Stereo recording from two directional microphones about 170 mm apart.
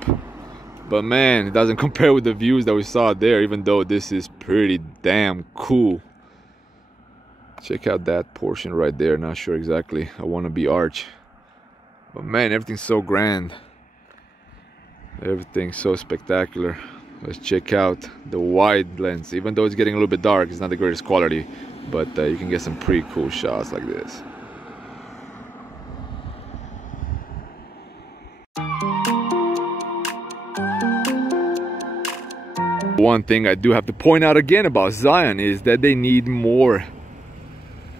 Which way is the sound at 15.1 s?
15° left (ahead or behind).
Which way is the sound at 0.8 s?
Centre (ahead or behind).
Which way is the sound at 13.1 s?
20° left (ahead or behind).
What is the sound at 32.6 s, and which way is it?
Speech, 5° left (ahead or behind).